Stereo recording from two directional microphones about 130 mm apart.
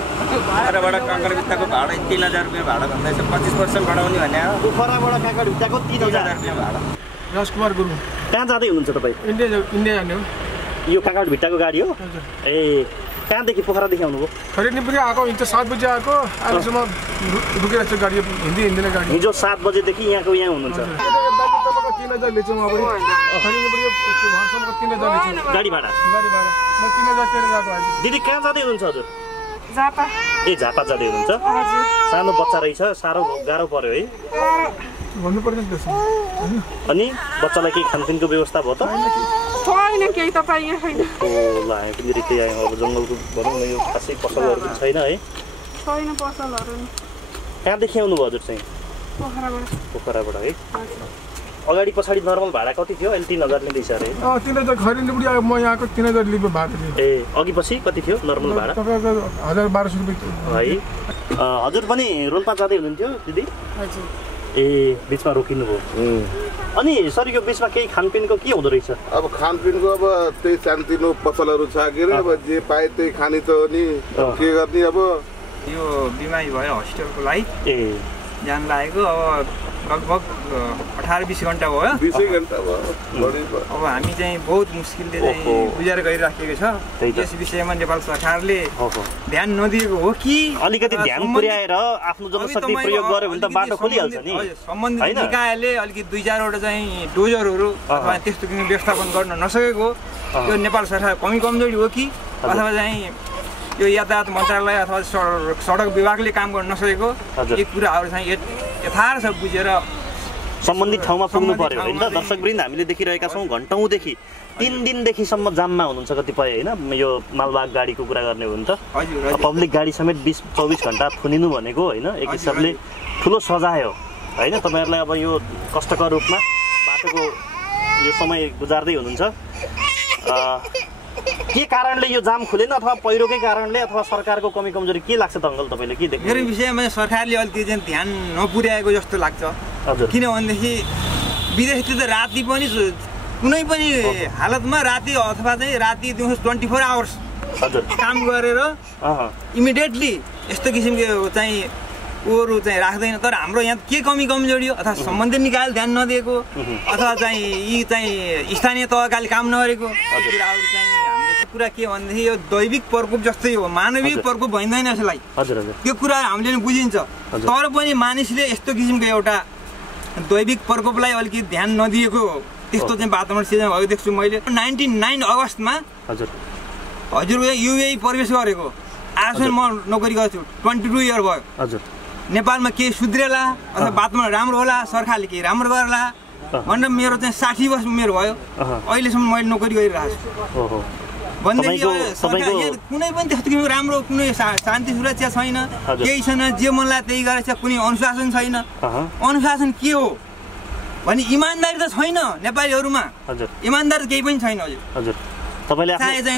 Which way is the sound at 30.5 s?
55° left (ahead or behind).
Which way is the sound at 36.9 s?
45° left (ahead or behind).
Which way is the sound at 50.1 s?
35° left (ahead or behind).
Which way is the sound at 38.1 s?
35° left (ahead or behind).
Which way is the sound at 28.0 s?
40° left (ahead or behind).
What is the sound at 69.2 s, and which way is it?
Speech, 35° left (ahead or behind).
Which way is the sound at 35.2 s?
25° left (ahead or behind).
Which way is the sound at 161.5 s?
5° right (ahead or behind).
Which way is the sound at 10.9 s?
35° left (ahead or behind).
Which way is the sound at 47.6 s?
35° left (ahead or behind).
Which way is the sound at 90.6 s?
20° left (ahead or behind).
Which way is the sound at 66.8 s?
35° left (ahead or behind).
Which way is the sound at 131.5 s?
25° left (ahead or behind).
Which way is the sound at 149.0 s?
20° left (ahead or behind).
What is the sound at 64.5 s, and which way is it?
Speech, 30° left (ahead or behind).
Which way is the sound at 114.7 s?
20° left (ahead or behind).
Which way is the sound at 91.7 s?
20° left (ahead or behind).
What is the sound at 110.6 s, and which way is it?
A man's voice, 20° left (ahead or behind).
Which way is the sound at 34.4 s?
5° left (ahead or behind).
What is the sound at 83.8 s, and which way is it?
Speech, 5° right (ahead or behind).